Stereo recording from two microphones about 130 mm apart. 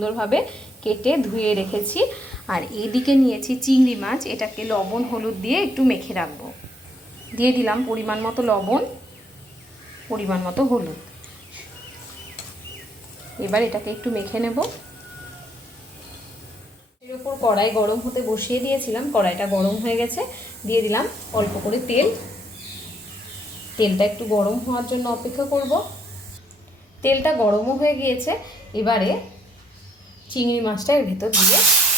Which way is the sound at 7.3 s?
10° right (ahead or behind).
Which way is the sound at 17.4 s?
35° left (ahead or behind).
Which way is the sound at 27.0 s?
15° left (ahead or behind).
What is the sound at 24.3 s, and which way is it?
Speech, 35° left (ahead or behind).